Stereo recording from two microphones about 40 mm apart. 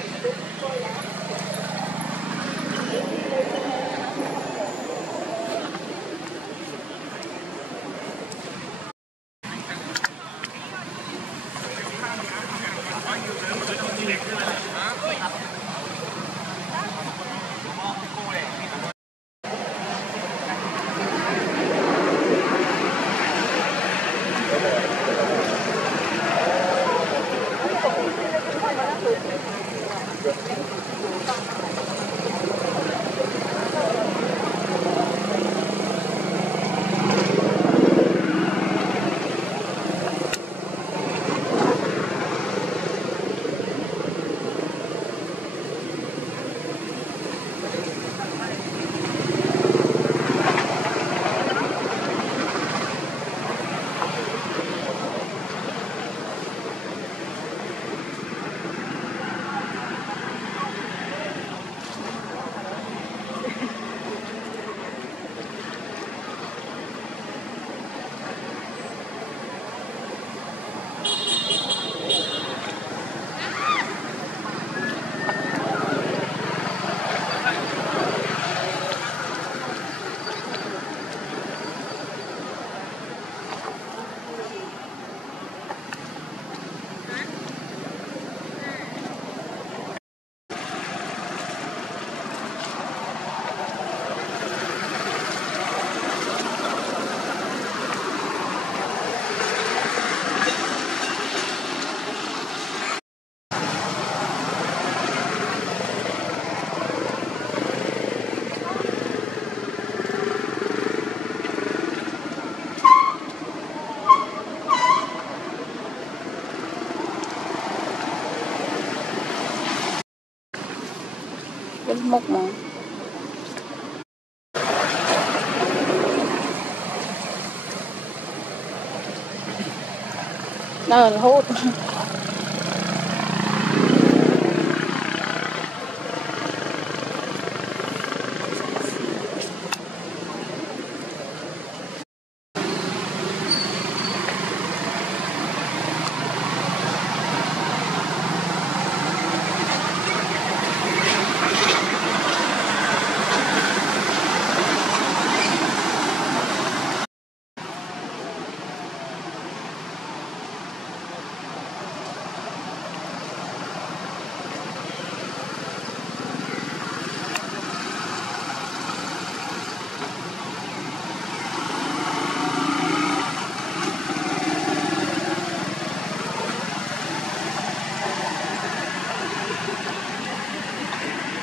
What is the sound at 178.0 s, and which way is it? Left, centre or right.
Vehicle, centre.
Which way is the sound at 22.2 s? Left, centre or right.
Left.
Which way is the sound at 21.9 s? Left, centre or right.
Centre.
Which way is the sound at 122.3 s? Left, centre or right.
Centre.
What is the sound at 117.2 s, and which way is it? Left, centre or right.
Vehicle, centre.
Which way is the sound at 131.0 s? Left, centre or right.
Right.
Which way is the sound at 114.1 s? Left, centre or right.
Centre.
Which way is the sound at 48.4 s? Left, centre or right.
Right.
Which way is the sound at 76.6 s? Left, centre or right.
Left.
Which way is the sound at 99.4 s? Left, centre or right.
Left.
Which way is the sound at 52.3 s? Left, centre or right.
Right.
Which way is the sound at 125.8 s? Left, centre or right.
Right.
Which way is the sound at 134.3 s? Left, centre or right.
Left.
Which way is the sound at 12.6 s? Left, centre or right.
Right.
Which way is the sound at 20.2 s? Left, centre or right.
Right.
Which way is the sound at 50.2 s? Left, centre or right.
Centre.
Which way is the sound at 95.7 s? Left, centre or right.
Left.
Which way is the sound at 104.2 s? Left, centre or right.
Centre.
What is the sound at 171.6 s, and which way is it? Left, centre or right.
Vehicle, centre.